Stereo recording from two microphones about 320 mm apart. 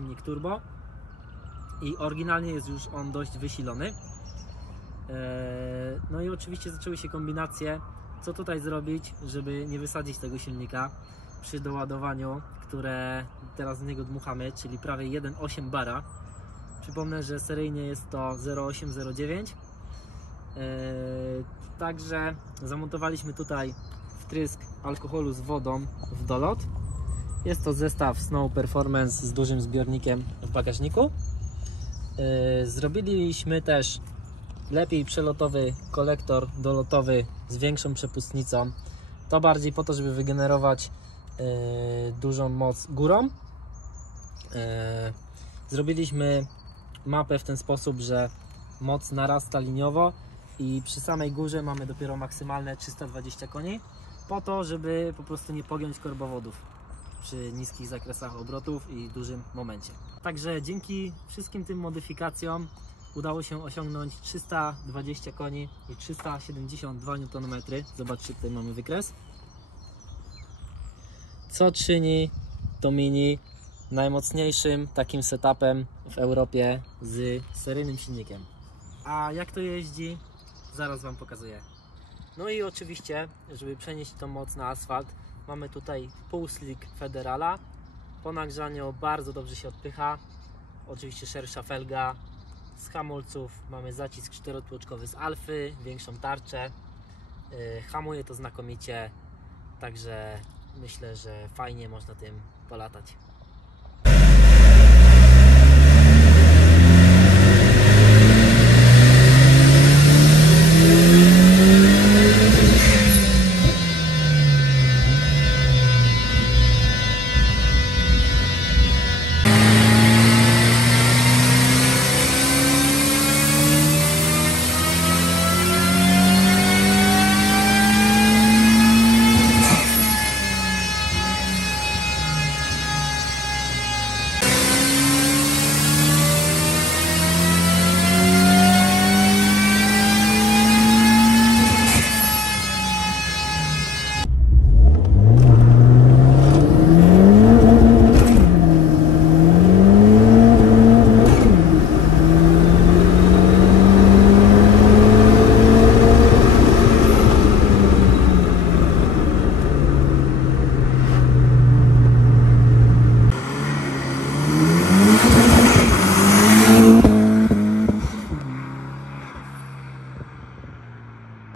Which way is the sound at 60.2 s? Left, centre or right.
Centre.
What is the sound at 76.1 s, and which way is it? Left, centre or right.
Speech, right.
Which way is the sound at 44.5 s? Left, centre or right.
Centre.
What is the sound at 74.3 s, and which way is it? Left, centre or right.
Speech, right.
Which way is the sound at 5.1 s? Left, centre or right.
Centre.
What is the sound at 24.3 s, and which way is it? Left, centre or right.
Speech, centre.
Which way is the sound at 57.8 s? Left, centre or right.
Centre.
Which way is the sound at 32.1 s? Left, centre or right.
Centre.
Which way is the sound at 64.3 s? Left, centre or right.
Centre.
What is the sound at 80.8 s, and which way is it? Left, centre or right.
Speech, centre.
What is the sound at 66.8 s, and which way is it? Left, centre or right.
Speech, centre.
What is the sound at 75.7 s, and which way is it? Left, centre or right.
Speech, right.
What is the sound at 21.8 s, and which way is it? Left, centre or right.
Speech, centre.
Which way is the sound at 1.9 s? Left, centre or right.
Centre.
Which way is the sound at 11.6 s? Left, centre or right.
Centre.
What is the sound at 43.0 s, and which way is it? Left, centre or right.
Speech, centre.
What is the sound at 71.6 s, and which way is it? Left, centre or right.
Speech, right.